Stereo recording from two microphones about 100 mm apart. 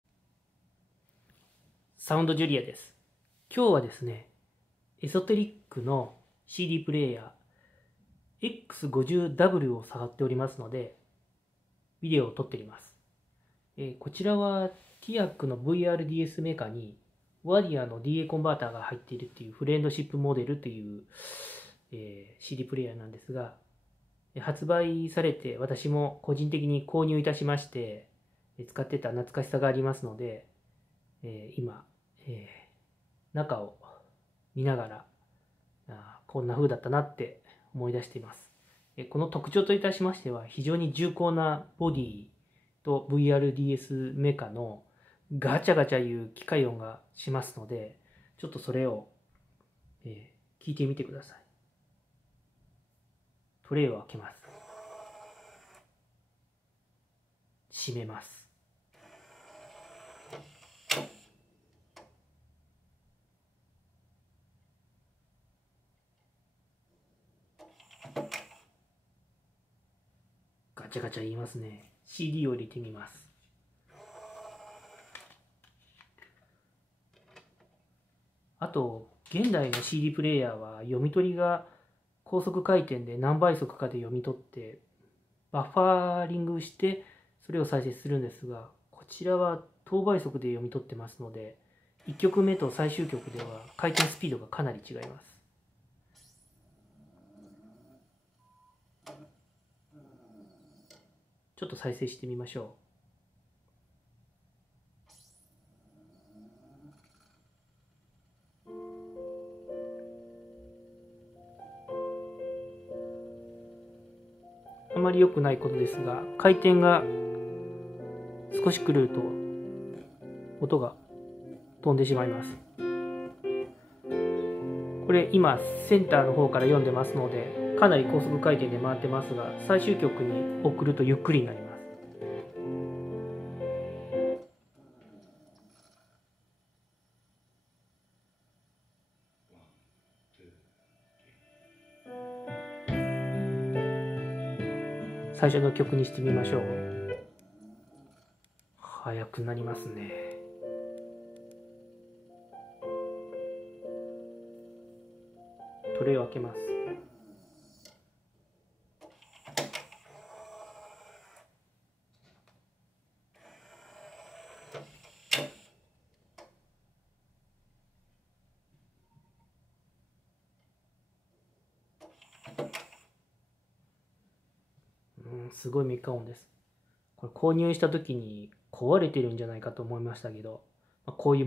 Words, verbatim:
サウンドジュリアです。今日はですね、エソテリックの シーディー プレイヤー エックスごじゅうダブリュー を触っておりますので、ビデオを撮っております。えー、こちらは ティアック の ブイアールディーエス メーカーにワディアの ディーエー コンバーターが入っているっていうフレンドシップモデルという、えー、シーディー プレイヤーなんですが、発売されて私も個人的に購入いたしまして使ってた懐かしさがありますので、えー、今、えー、中を見ながらあこんな風だったなって思い出しています。えー、この特徴といたしましては非常に重厚なボディと ブイアールディーエス メーカーのガチャガチャいう機械音がしますので、ちょっとそれを、えー、聞いてみてください。トレイを開けます。閉めます。ガチャガチャ言いますね。シーディー を入れてみます。あと、現代の シーディー プレイヤーは読み取りが高速回転で何倍速かで読み取ってバッファリングしてそれを再生するんですが、こちらは等倍速で読み取ってますのでいっきょくめと最終曲では回転スピードがかなり違います。ちょっと再生してみましょう。あまり良くないことですが、回転が少し狂うと音が飛んでしまいます。これ今センターの方から読んでますのでかなり高速回転で回ってますが、最終曲に送るとゆっくりになります。最初の曲にしてみましょう。速くなりますね。トレイを開けます。すごいメッカ音です。これ購入した時に壊れてるんじゃないかと思いましたけど、こういう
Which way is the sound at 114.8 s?
15° left (ahead or behind).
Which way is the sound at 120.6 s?
20° left (ahead or behind).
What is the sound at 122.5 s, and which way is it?
Music, 5° left (ahead or behind).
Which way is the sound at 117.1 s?
10° left (ahead or behind).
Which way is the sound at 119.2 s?
10° left (ahead or behind).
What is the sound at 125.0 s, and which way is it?
Speech, 20° left (ahead or behind).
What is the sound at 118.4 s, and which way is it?
Speech, 20° left (ahead or behind).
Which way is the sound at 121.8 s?
20° left (ahead or behind).